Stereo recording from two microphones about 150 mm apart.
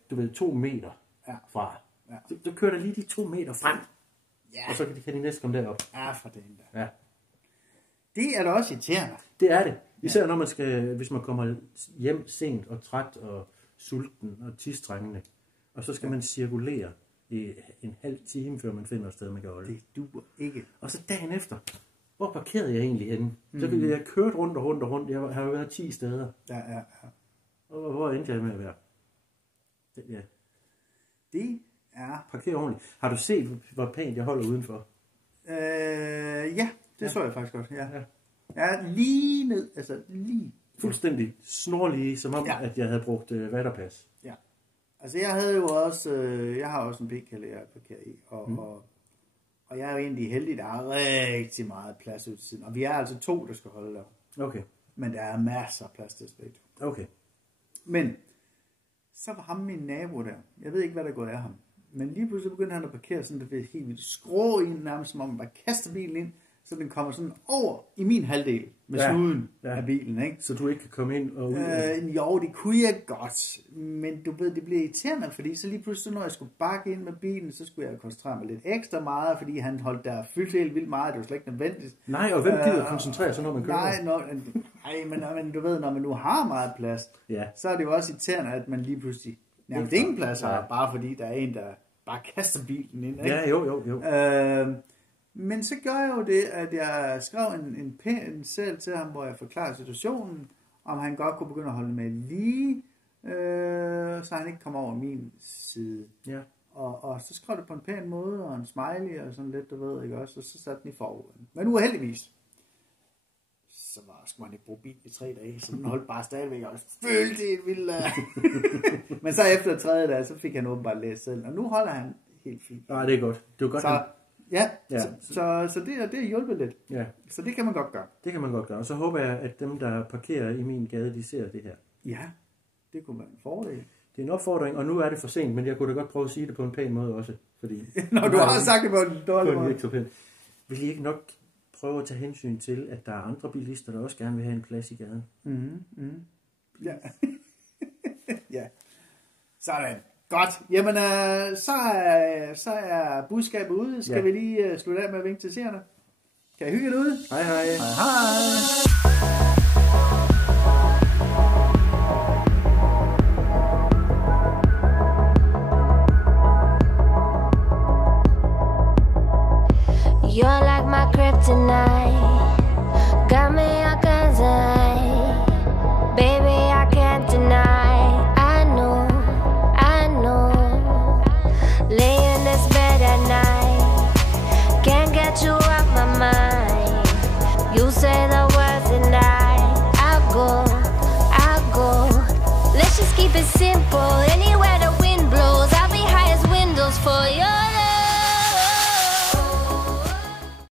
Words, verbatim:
du ved, to meter ja. fra. Ja. Så, så kører der lige de to meter frem. Ja. Og så kan de, kan de næsten komme derop. Ja, for den der. Ja. Det er da også irriterende. Det er det. Især ja. når man skal, hvis man kommer hjem sent og træt og sulten og tidstrængende. Og så skal ja. man cirkulere i en halv time, før man finder et sted, man kan holde. Det duer ikke. Og så dagen efter, hvor parkerede jeg egentlig henne? Mm. Så ville jeg kørt rundt og rundt og rundt. Jeg har jo været ti steder. Ja, ja, ja. Og hvor endte jeg med at være? Det, ja. Det er... Parker ordentligt. Har du set, hvor pænt jeg holder udenfor? Øh, ja, det ja. så jeg faktisk godt. Ja. Ja. Ja, lige ned, altså lige. Fuldstændig snorlige, som om, ja. at jeg havde brugt øh, vatterpas. Ja. Altså jeg havde jo også, øh, jeg har også en B-kalder, jeg parkerer i, og, mm. og, og jeg er jo egentlig heldig, der er rigtig meget plads ud til siden. Og vi er altså to, der skal holde der. Okay. Men der er masser af plads til spægt. Okay. Men så var ham min nabo der. Jeg ved ikke, hvad der går af ham. Men lige pludselig begyndte han at parkere sådan, det blev helt vildt skrå i nærmest, som om man bare kaster bilen ind, så den kommer sådan over i min halvdel med ja. snuden ja. af bilen, ikke? Så du ikke kan komme ind og ud? Øh, jo, det kunne jeg godt, men du ved, det bliver irriterende, fordi så lige pludselig, når jeg skulle bakke ind med bilen, så skulle jeg koncentrere mig lidt ekstra meget, fordi han holdt der fyldt helt vildt meget, det var slet ikke nødvendigt. Nej, og hvem gider øh, koncentrere sig, når man kører? Nej, når, nej men, men du ved, når man nu har meget plads, ja. så er det jo også irriterende, at man lige pludselig nærmest ingen plads har, bare fordi der er en, der bare kaster bilen ind, ikke? Ja, jo, jo, jo. Øh, Men så gør jeg jo det, at jeg skrev en, en pæn selv til ham, hvor jeg forklarer situationen, om han godt kunne begynde at holde med lige, øh, så han ikke kommer over min side. Ja. Og, og så skrev det på en pæn måde, og en smiley og sådan lidt, du ved, ikke også, og så satte den i forruden. Men uheldigvis, så var, skulle man ikke bruge bil i tre dage, så den holdt bare stadigvæk, og følte helt vildt. Men så efter tredje dag, så fik han åbenbart læst selv, og nu holder han helt fint. Nej, det er godt. Det er godt. Så, Ja, ja. Så, så, så det, det er hjulpet lidt. Ja. Så det kan man godt gøre. Det kan man godt gøre. Og så håber jeg, at dem, der parkerer i min gade, de ser det her. Ja, det kunne være en fordel. Det er en opfordring, og nu er det for sent, men jeg kunne da godt prøve at sige det på en pæn måde også. Fordi Når du har sagt det på en dårlig måde. På en vil I ikke nok prøve at tage hensyn til, at der er andre bilister, der også gerne vil have en plads i gaden? Mm-hmm. Mm. Ja. ja. Sådan. Godt. Jamen, øh, så, er, så er budskabet ude. Skal ja. vi lige uh, slutte af med at vinke til seerne? Kan I hygge det ude? Hej hej. Hej hej. You're like my kryptonite. Got me your guns eye. Baby, I can't deny. I know. Lay in this bed at night, can't get you off my mind. You say the words and I, I'll go, I'll go. Let's just keep it simple. Anywhere the wind blows, I'll be high as windows for you.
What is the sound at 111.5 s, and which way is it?
Speech, 15° right (ahead or behind).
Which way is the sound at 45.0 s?
15° right (ahead or behind).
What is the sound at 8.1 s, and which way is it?
Speech, 15° right (ahead or behind).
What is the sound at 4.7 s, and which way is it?
Speech, 15° left (ahead or behind).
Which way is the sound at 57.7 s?
10° right (ahead or behind).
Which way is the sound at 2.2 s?
15° left (ahead or behind).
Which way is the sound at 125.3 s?
10° right (ahead or behind).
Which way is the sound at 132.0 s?
10° right (ahead or behind).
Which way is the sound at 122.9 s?
15° left (ahead or behind).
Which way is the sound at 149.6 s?
10° right (ahead or behind).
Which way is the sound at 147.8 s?
10° right (ahead or behind).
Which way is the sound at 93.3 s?
20° left (ahead or behind).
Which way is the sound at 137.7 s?
15° right (ahead or behind).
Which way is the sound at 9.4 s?
10° left (ahead or behind).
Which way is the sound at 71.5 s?
15° right (ahead or behind).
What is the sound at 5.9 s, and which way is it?
Speech, 15° right (ahead or behind).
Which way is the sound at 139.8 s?
15° left (ahead or behind).